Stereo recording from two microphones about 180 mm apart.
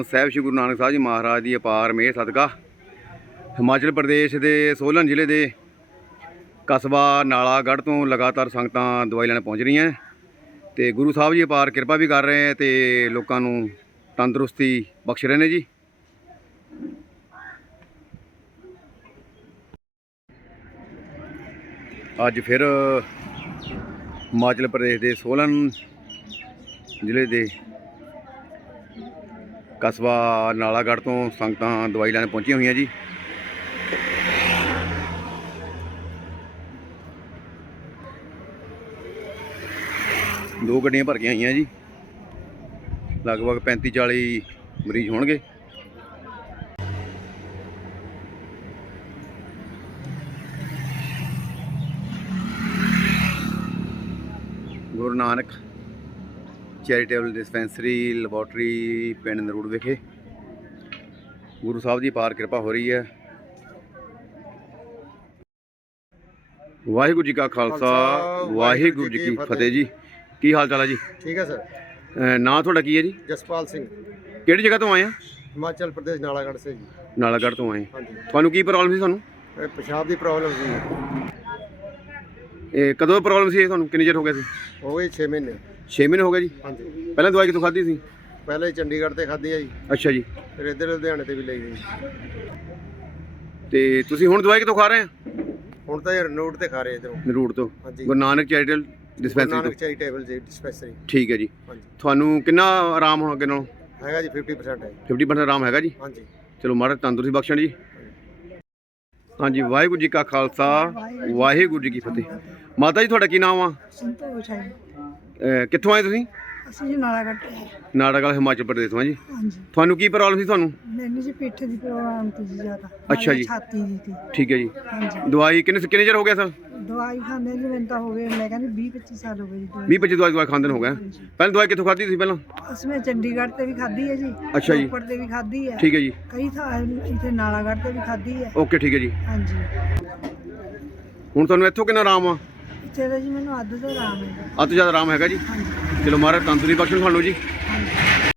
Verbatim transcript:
ਸਾਹਿਬ ਸ਼੍ਰੀ ਗੁਰੂ ਨਾਨਕ ਸਾਹਿਬ ਜੀ ਮਹਾਰਾਜ ਦੀ ਅਪਾਰ ਮਿਹਰ ਸਦਕਾ ਹਿਮਾਚਲ ਪ੍ਰਦੇਸ਼ ਦੇ ਸੋਲਨ ਜ਼ਿਲ੍ਹੇ ਦੇ ਕਸਬਾ ਨਾਲਾਗੜ੍ਹ ਤੋਂ ਲਗਾਤਾਰ ਸੰਗਤਾਂ ਦਵਾਈ ਲੈਣ ਪਹੁੰਚ ਰਹੀਆਂ ਤੇ ਗੁਰੂ ਸਾਹਿਬ ਜੀ ਅਪਾਰ ਕਿਰਪਾ ਵੀ ਕਰ ਰਹੇ ਤੇ ਲੋਕਾਂ ਨੂੰ ਤੰਦਰੁਸਤੀ ਬਖਸ਼ ਰਹੇ ਨੇ ਜੀ। ਅੱਜ ਫਿਰ ਹਿਮਾਚਲ ਪ੍ਰਦੇਸ਼ ਦੇ ਸੋਲਨ ਜ਼ਿਲ੍ਹੇ ਦੇ ਕਸਬਾ ਨਾਲਾਗੜ੍ਹ ਤੋਂ ਸੰਗਤਾਂ ਦਵਾਈ ਲੈਣ ਪਹੁੰਚੀਆਂ ਹੋਈਆਂ ਜੀ। ਦੋ ਗੱਡੀਆਂ ਭਰ ਕੇ ਆਈਆਂ ਜੀ, ਲਗਭਗ पैंती चाली ਮਰੀਜ਼ ਹੋਣਗੇ। Guru Nanak charitable dispensary laboratory ਪਿੰਡ ਨਰੂੜ ਵਿਖੇ ਗੁਰੂ ਸਾਹਿਬ ਦੀ ਅਪਾਰ ਕਿਰਪਾ ਹੋ ਰਹੀ ਹੈ। ਵਾਹਿਗੁਰੂ ਜੀ ਕਾ ਖਾਲਸਾ ਵਾਹਿਗੁਰੂ ਜੀ ਕੀ ਫਤਿਹ ਜੀ। ਕੀ ਹਾਲ ਚਾਲ ਹੈ ਜੀ? ਠੀਕ ਹੈ ਸਰ। ਨਾਂ ਤੁਹਾਡਾ ਕੀ ਹੈ ਜੀ? ਜਸਪਾਲ ਸਿੰਘ। ਕਿਹੜੀ ਜਗ੍ਹਾ ਤੋਂ ਆਏ ਆ? ਹਿਮਾਚਲ ਪ੍ਰਦੇਸ਼ ਨਾਲਾਗੜ੍ਹ ਸੇ ਜੀ। ਨਾਲਾਗੜ੍ਹ ਤੋਂ ਆਏ। ਹਾਂਜੀ। ਤੁਹਾਨੂੰ ਕੀ ਪ੍ਰੋਬਲਮ ਸੀ? ਤੁਹਾਨੂੰ ਪਿਸ਼ਾਬ ਦੀ ਪ੍ਰੋਬਲਮ ਸੀ। ਇਹ ਕਦੋਂ ਪ੍ਰੋਬਲਮ ਸੀ? ਤੁਹਾਨੂੰ ਕਿੰਨੇ ਚਿਰ ਹੋ ਗਿਆ ਸੀ? ਹੋ ਗਏ ਛੇ ਮਹੀਨੇ। ਛੇ ਮਹੀਨੇ ਹੋ ਗਏ ਜੀ? ਹਾਂਜੀ। ਪਹਿਲਾਂ ਦਵਾਈ ਕਿੱਥੋਂ ਖਾਧੀ ਸੀ? ਪਹਿਲੇ ਚੰਡੀਗੜ੍ਹ ਤੇ ਖਾਧੀ ਆ ਜੀ। ਅੱਛਾ ਜੀ। ਫਿਰ ਇੱਧਰ ਲੁਧਿਆਣੇ ਤੇ ਵੀ ਲਈ ਗਈ। ਤੇ ਤੁਸੀਂ ਹੁਣ ਦਵਾਈ ਕਿੱਥੋਂ ਖਾ ਰਹੇ ਆ? ਹੁਣ ਤਾਂ ਨਰੂੜ ਤੇ ਖਾ ਰਹੇ ਇੱਧਰੋਂ। ਨਰੂੜ ਤੋਂ? ਹਾਂਜੀ। ਗੁਰੂ ਨਾਨਕ ਚੈਰੀਟੇਬਲ ਡਿਸਪੈਂਸਰੀ ਤੋਂ? Charitable dispensary. ਠੀਕ ਹੈ ਜੀ। ਹਾਂਜੀ। ਤੁਹਾਨੂੰ ਕਿੰਨਾ ਆਰਾਮ ਹੁਣ ਅੱਗੇ ਨਾਲੋਂ? ਹੈਗਾ ਜੀ ਫਿਫਟੀ ਪਰਸੈਂਟ ਹੈ। ਫਿਫਟੀ ਪਰਸੈਂਟ ਆਰਾਮ ਹੈਗਾ ਜੀ? ਹਾਂਜੀ। ਚਲੋ ਮਹਾਰਾਜ ਤੰਦਰੁਸਤੀ ਬਖਸ਼ਣ ਜੀ। ਹਾਂਜੀ। ਵਾਹਿਗੁਰੂ ਜੀ ਕਾ ਖਾਲਸਾ ਵਾਹਿਗੁਰੂ ਜੀ ਕੀ ਫਤਿਹ। ਮਾਤਾ ਜੀ ਤੁਹਾਡਾ ਕੀ ਨਾਮ ਆ? ਸੰਤੋਸ਼ ਹੈ। ਕਿੱਥੋਂ ਆਏ ਤੁਸੀਂ? ਅਸੀਂ ਜੀ ਨਾਲਾਗੜ੍ਹ ਤੋਂ। ਨਾਲਾਗੜ੍ਹ ਹਿਮਾਚਲ ਪ੍ਰਦੇਸ਼ ਤੋਂ ਜੀ? ਹਾਂਜੀ। ਤੁਹਾਨੂੰ ਕੀ ਪ੍ਰੋਬਲਮ ਸੀ ਤੁਹਾਨੂੰ? ਮੈਨੂੰ ਜੀ ਪਿੱਠ ਦੀ ਪ੍ਰੋਬਲਮ ਸੀ ਜ਼ਿਆਦਾ। ਅੱਛਾ ਜੀ। ਛਾਤੀ ਦੀ ਸੀ। ਠੀਕ ਹੈ ਜੀ। ਹਾਂਜੀ। ਦਵਾਈ ਕਿੰਨੇ ਕਿੰਨੇ ਚਿਰ ਹੋ ਗਿਆ ਸਰ? ਦਵਾਈ ਖਾਂਦੇ ਜੀ ਮੈਨੂੰ ਤਾਂ ਹੋ ਗਏ, ਮੈਂ ਕਹਿੰਦੀ ਵੀਹ ਪੱਚੀ ਸਾਲ ਹੋ ਗਏ ਜੀ। ਵੀਹ ਪੱਚੀ ਦਵਾਈ ਦਵਾਈ ਖਾਂਦੇ ਹੋ ਗਿਆ। ਪਹਿਲਾਂ ਦਵਾਈ ਕਿੱਥੋਂ ਖਾਧੀ ਸੀ ਪਹਿਲਾਂ? ਅਸੀਂ ਮੈਂ ਚੰਡੀਗੜ੍ਹ ਤੇ ਵੀ ਖਾਧੀ ਹੈ ਜੀ। ਅੱਛਾ ਜੀ। ਉੱਪਰ ਤੇ ਵੀ ਖਾਧੀ ਹੈ। ਠੀਕ ਹੈ ਜੀ। ਕਈ ਥਾਂ ਇੱਥੇ ਨਾਲਾਗੜ੍ਹ ਤੇ ਵੀ ਖਾਧੀ ਹੈ। ਓਕੇ ਠੀਕ ਹੈ ਜੀ। ਹਾਂਜੀ। ਹੁਣ ਤੁਹਾਨੂੰ ਇੱਥੋਂ ਕਿੰਨਾ ਆਰਾਮ ਆ? ਇੱਥੇ ਤਾਂ ਜੀ ਮੈਨੂੰ ਅੱਧ ਤੋਂ ਆਰਾਮ ਹੈ। ਅੱਧ ਜ਼ਿਆਦਾ ਆਰਾਮ ਹੈਗਾ ਜੀ? ਹਾਂਜੀ। ਚਲੋ ਮਹਾਰਾਜ ਤੰਦਰੁਸਤੀ ਬਖਸ਼ਣ ਤੁਹਾਨੂੰ ਜੀ।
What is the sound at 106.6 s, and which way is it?
Speech, 5° left (ahead or behind).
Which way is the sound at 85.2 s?
10° left (ahead or behind).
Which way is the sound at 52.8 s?
80° left.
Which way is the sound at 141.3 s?
5° left (ahead or behind).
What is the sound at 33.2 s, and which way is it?
Vehicle, 90° left.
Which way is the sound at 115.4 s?
5° left (ahead or behind).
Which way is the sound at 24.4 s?
10° left (ahead or behind).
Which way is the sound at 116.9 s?
20° left (ahead or behind).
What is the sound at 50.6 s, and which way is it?
Vehicle, 65° left (ahead or behind).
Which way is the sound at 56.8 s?
5° left (ahead or behind).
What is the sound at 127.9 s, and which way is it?
A man's voice, 15° left (ahead or behind).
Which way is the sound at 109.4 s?
5° left (ahead or behind).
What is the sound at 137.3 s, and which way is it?
A man's voice, 15° left (ahead or behind).